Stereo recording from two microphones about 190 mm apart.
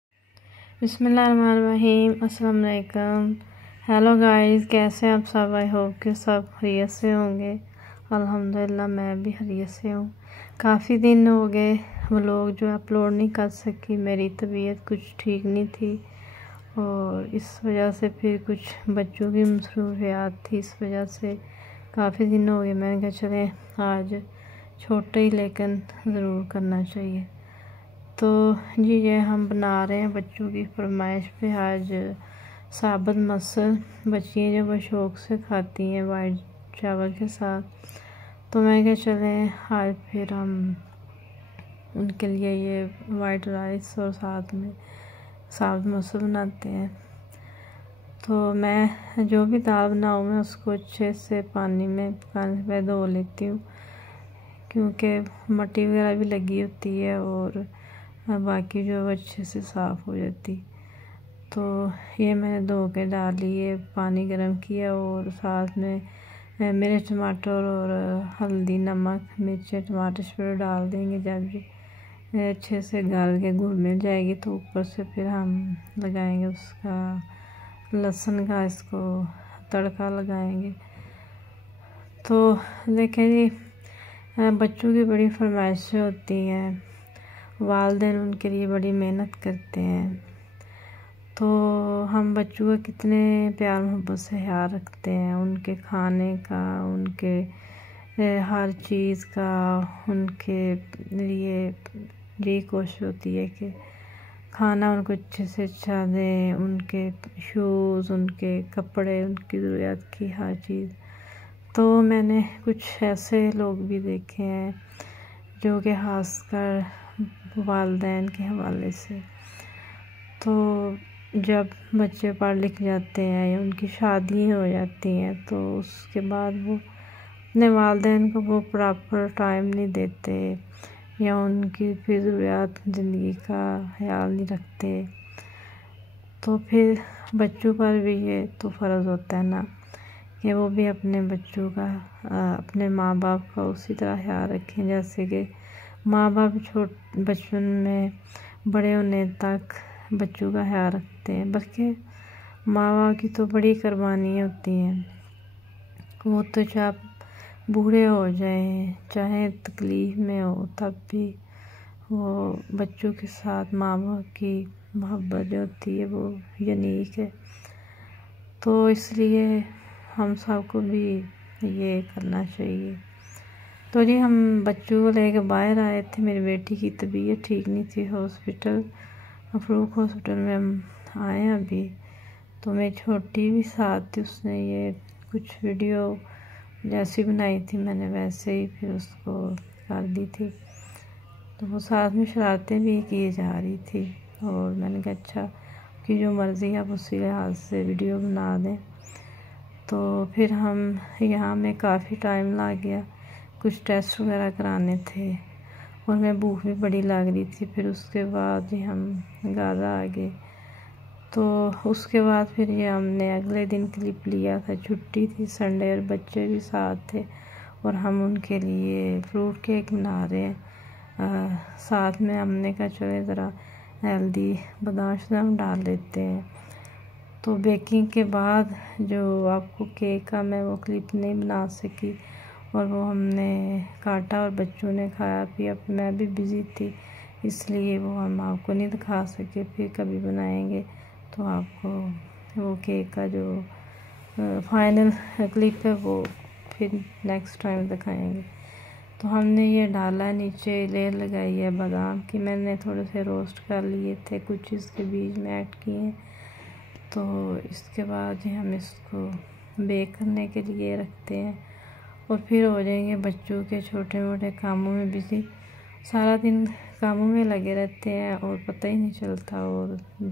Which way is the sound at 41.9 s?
15° left (ahead or behind).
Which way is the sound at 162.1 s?
20° left (ahead or behind).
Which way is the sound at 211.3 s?
15° left (ahead or behind).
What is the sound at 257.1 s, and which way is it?
Speech, 20° left (ahead or behind).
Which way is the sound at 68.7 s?
15° left (ahead or behind).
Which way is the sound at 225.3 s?
15° left (ahead or behind).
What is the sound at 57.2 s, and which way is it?
Speech, 30° left (ahead or behind).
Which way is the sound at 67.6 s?
20° left (ahead or behind).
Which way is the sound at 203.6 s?
15° left (ahead or behind).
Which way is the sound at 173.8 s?
15° left (ahead or behind).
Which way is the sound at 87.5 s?
20° left (ahead or behind).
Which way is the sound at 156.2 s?
15° left (ahead or behind).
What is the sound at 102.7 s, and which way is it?
Speech, 15° left (ahead or behind).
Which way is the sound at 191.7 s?
20° left (ahead or behind).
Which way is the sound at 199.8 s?
15° left (ahead or behind).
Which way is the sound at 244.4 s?
15° left (ahead or behind).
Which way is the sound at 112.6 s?
15° left (ahead or behind).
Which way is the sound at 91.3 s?
15° left (ahead or behind).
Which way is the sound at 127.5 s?
10° left (ahead or behind).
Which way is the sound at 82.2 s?
20° left (ahead or behind).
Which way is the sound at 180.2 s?
15° left (ahead or behind).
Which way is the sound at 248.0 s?
15° left (ahead or behind).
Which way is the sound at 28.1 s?
20° left (ahead or behind).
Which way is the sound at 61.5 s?
25° left (ahead or behind).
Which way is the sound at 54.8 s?
20° left (ahead or behind).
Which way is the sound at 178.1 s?
15° left (ahead or behind).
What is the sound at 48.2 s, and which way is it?
Speech, 20° left (ahead or behind).